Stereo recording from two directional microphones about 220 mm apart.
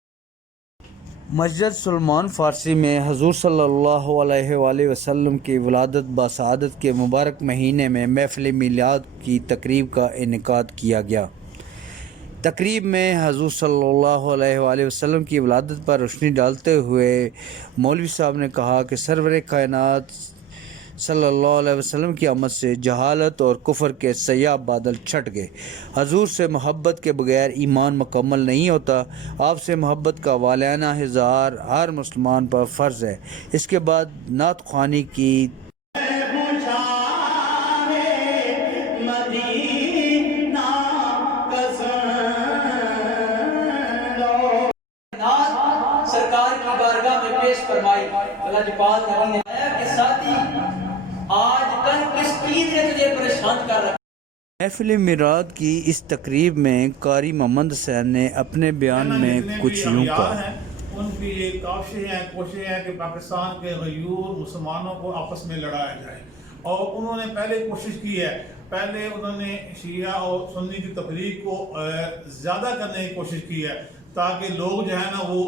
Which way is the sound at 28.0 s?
35° right (ahead or behind).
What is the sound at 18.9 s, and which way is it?
Speech, 40° right (ahead or behind).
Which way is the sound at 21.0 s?
35° right (ahead or behind).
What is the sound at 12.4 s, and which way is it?
A man's voice, 35° right (ahead or behind).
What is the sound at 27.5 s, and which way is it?
Speech, 50° right (ahead or behind).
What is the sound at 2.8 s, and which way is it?
A man's voice, 30° right (ahead or behind).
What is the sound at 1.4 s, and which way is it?
A man's voice, 15° left (ahead or behind).